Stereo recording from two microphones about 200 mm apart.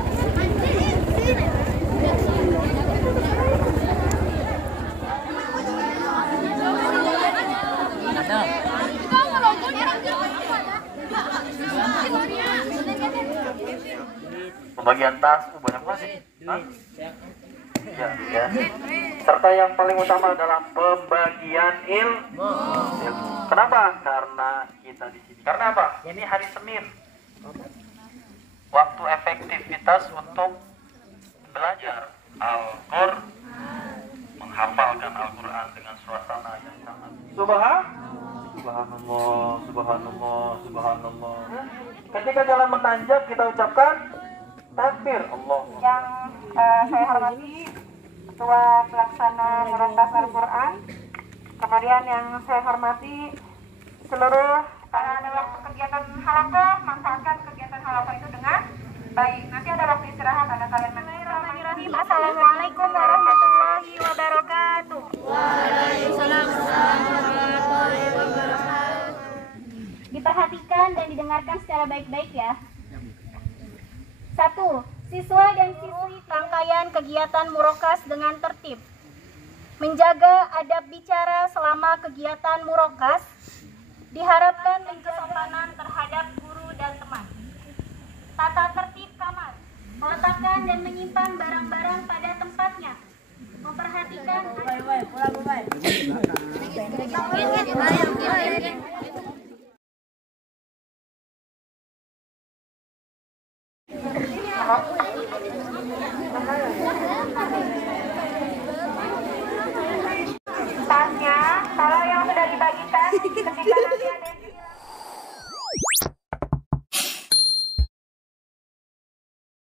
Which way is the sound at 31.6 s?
5° left (ahead or behind).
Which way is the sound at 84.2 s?
5° right (ahead or behind).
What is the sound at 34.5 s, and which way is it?
A man's voice, 5° left (ahead or behind).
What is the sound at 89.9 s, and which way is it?
Speech, 55° right (ahead or behind).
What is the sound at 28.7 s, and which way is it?
A man's voice, 15° left (ahead or behind).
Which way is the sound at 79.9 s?
Centre (ahead or behind).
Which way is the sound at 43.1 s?
15° left (ahead or behind).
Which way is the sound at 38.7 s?
40° right (ahead or behind).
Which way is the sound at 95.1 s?
5° right (ahead or behind).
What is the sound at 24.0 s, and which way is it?
A man's voice, 15° left (ahead or behind).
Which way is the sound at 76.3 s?
5° right (ahead or behind).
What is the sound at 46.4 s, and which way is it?
Music, centre (ahead or behind).